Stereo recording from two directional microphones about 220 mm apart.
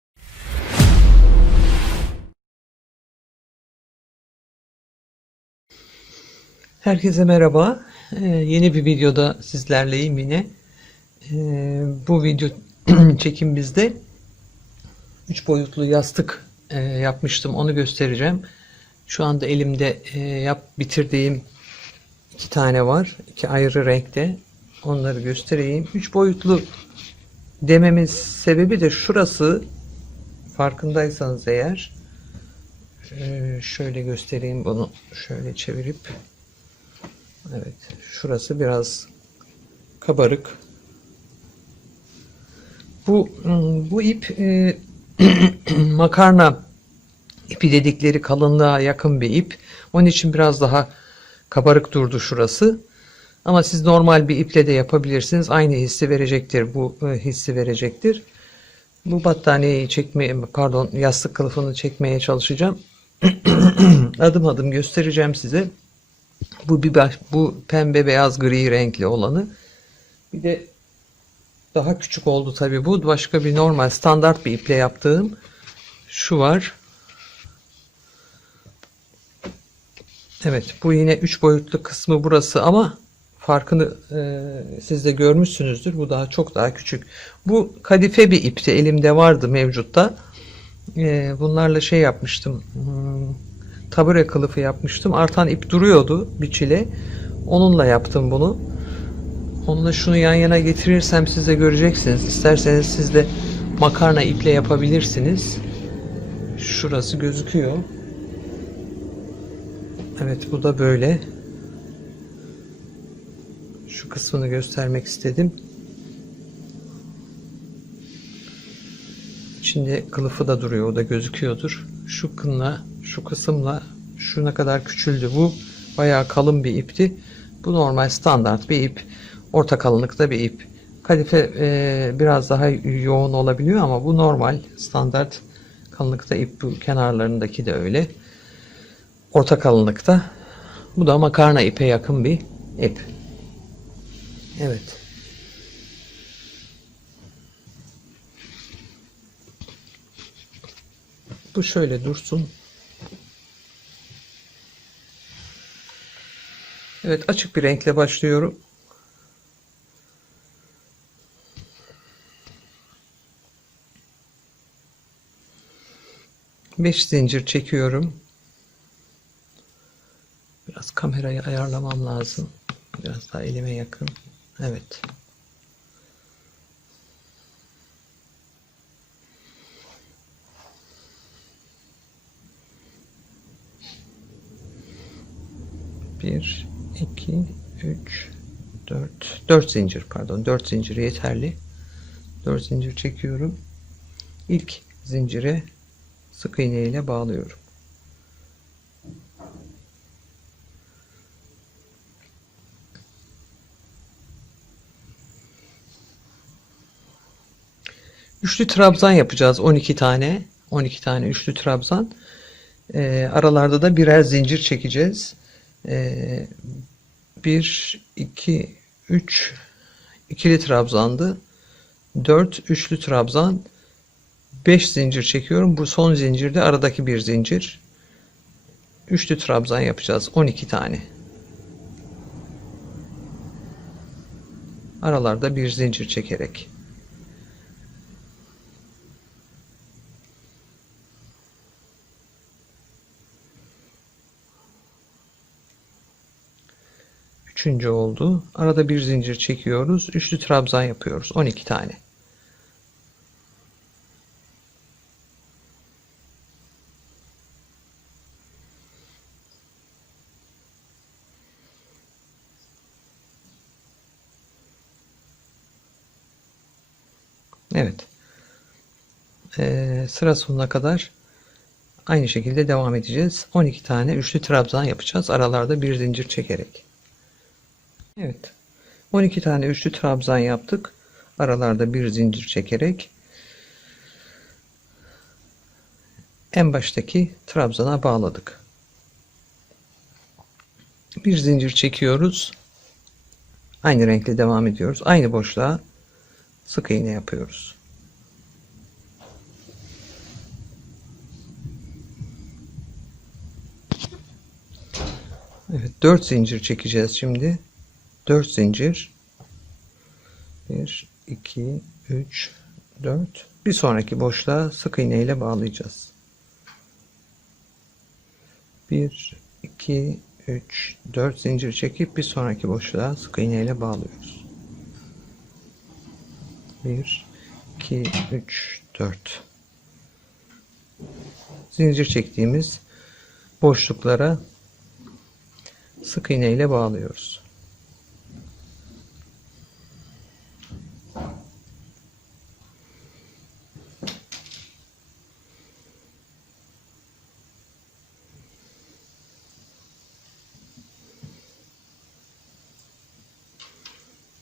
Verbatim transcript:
Herkese merhaba. Ee, yeni bir videoda sizlerleyim yine. Ee, bu video çekimimizde üç boyutlu yastık e, yapmıştım. Onu göstereceğim. Şu anda elimde e, yap bitirdiğim iki tane var. İki ayrı renkte. Onları göstereyim. üç boyutlu dememin sebebi de şurası. Farkındaysanız eğer. E, şöyle göstereyim bunu. Şöyle çevirip. Evet, şurası biraz kabarık. Bu bu ip e, makarna ipi dedikleri kalınlığa yakın bir ip. Onun için biraz daha kabarık durdu şurası. Ama siz normal bir iple de yapabilirsiniz. Aynı hissi verecektir. Bu e, hissi verecektir. Bu battaniyeyi çekmeye, pardon, yastık kılıfını çekmeye çalışacağım. Adım adım göstereceğim size. Bu bir baş, bu pembe beyaz gri renkli olanı. Bir de daha küçük oldu tabii bu. Başka bir normal standart bir iple yaptığım şu var. Evet, bu yine üç boyutlu kısmı burası ama farkını e, siz de görmüşsünüzdür. Bu daha çok daha küçük. Bu kadife bir ipti. Elimde vardı mevcutta. E, bunlarla şey yapmıştım. Hmm. Tabure kılıfı yapmıştım. Artan ip duruyordu biçile. Onunla yaptım bunu. Onunla şunu yan yana getirirsem siz de göreceksiniz. İsterseniz siz de makarna iple yapabilirsiniz. Şurası gözüküyor. Evet, bu da böyle. Şu kısmını göstermek istedim. İçinde kılıfı da duruyor. O da gözüküyordur. Şu kınla şu kısımla şuna kadar küçüldü. Bu bayağı kalın bir ipti. Bu normal standart bir ip. Orta kalınlıkta bir ip. Kadife e, biraz daha yoğun olabiliyor ama bu normal standart kalınlıkta ip. Bu kenarlarındaki de öyle. Orta kalınlıkta. Bu da makarna ipe yakın bir ip. Evet. Bu şöyle dursun. Evet, açık bir renkle başlıyorum. beş zincir çekiyorum. Biraz kamerayı ayarlamam lazım. Biraz daha elime yakın. Evet. bir, iki, üç, dört. dört zincir pardon. dört zincir yeterli. dört zincir çekiyorum. İlk zincire sık iğne ile bağlıyorum. Üçlü trabzan yapacağız. on iki tane. on iki tane üçlü trabzan. E, aralarda da birer zincir çekeceğiz. E, bir, iki, üç ikili trabzandı. dört üçlü trabzan. beş zincir çekiyorum. Bu son zincirde aradaki bir zincir. Üçlü trabzan yapacağız. on iki tane. Aralarda bir zincir çekerek. Üçüncü oldu. Arada bir zincir çekiyoruz. Üçlü trabzan yapıyoruz. on iki tane. Evet. Ee, sıra sonuna kadar aynı şekilde devam edeceğiz. on iki tane üçlü trabzan yapacağız. Aralarda bir zincir çekerek. Evet. on iki tane üçlü trabzan yaptık. Aralarda bir zincir çekerek en baştaki trabzana bağladık. Bir zincir çekiyoruz. Aynı renkle devam ediyoruz. Aynı boşluğa sık iğne yapıyoruz. Evet, dört zincir çekeceğiz şimdi. dört zincir. bir, iki, üç, dört. Bir sonraki boşluğa sık iğne ile bağlayacağız. bir, iki, üç, dört zincir çekip bir sonraki boşluğa sık iğne ile bağlıyoruz. bir, iki, üç, dört. Zincir çektiğimiz boşluklara sık iğne ile bağlıyoruz.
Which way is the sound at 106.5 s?
5° left (ahead or behind).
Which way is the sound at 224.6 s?
5° right (ahead or behind).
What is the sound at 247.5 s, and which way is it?
Speech, 10° right (ahead or behind).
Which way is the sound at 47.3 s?
5° left (ahead or behind).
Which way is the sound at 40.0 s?
35° right (ahead or behind).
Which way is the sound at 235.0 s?
5° right (ahead or behind).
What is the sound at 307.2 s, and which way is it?
Speech, 5° right (ahead or behind).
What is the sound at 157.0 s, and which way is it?
Speech, 5° right (ahead or behind).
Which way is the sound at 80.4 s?
5° right (ahead or behind).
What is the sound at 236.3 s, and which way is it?
Speech, 5° right (ahead or behind).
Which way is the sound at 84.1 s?
20° right (ahead or behind).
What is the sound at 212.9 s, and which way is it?
Speech, 5° right (ahead or behind).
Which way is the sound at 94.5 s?
5° right (ahead or behind).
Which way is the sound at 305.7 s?
Centre (ahead or behind).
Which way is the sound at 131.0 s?
15° left (ahead or behind).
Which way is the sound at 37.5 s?
15° right (ahead or behind).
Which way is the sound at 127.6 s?
15° left (ahead or behind).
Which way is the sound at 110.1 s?
10° right (ahead or behind).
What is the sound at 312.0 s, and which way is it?
Speech, centre (ahead or behind).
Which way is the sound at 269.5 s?
5° right (ahead or behind).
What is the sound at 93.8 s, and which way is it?
Speech, centre (ahead or behind).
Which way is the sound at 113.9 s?
10° right (ahead or behind).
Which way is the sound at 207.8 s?
Centre (ahead or behind).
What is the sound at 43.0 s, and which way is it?
Speech, 10° right (ahead or behind).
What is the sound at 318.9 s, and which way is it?
Speech, 5° right (ahead or behind).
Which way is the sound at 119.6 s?
10° right (ahead or behind).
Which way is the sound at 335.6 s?
5° right (ahead or behind).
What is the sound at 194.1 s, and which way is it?
Speech, centre (ahead or behind).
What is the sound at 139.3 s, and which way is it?
Speech, centre (ahead or behind).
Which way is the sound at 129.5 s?
Centre (ahead or behind).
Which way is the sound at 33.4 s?
5° left (ahead or behind).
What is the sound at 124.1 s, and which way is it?
Speech, 10° left (ahead or behind).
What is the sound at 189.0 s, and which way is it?
Speech, 5° right (ahead or behind).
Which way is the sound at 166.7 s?
Centre (ahead or behind).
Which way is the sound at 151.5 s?
25° right (ahead or behind).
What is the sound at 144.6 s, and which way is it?
Speech, 15° right (ahead or behind).